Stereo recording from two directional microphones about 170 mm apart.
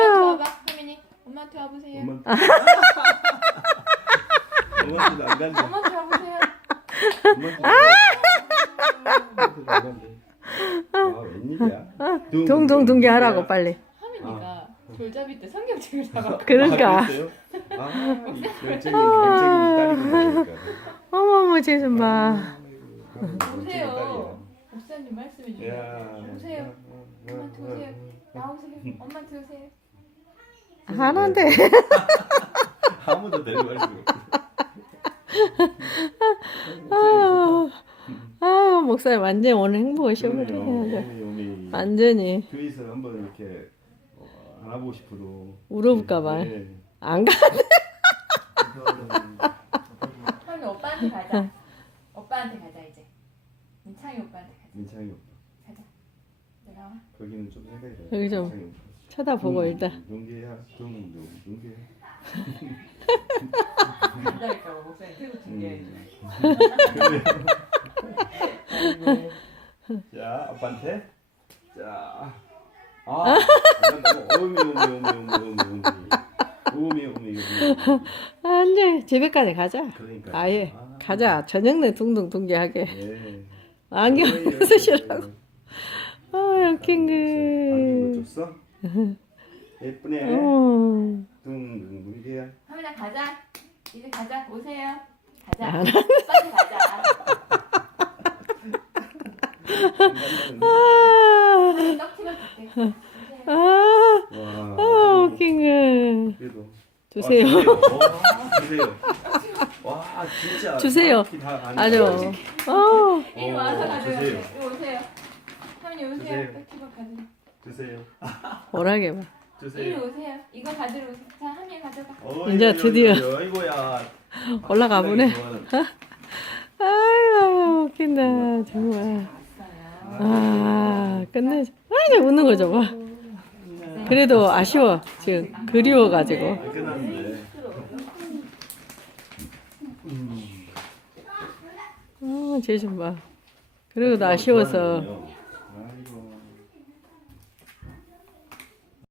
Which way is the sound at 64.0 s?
30° left (ahead or behind).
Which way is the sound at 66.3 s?
35° left (ahead or behind).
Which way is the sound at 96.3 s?
40° left (ahead or behind).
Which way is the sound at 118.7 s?
25° left (ahead or behind).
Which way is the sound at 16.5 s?
10° left (ahead or behind).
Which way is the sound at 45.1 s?
25° left (ahead or behind).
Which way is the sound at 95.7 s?
40° left (ahead or behind).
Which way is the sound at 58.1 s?
30° left (ahead or behind).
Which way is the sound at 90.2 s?
40° left (ahead or behind).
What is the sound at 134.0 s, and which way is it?
Speech, 30° left (ahead or behind).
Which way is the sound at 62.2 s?
35° left (ahead or behind).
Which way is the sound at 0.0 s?
15° left (ahead or behind).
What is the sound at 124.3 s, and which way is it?
Speech, 30° left (ahead or behind).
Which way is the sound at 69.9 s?
35° left (ahead or behind).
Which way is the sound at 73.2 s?
35° left (ahead or behind).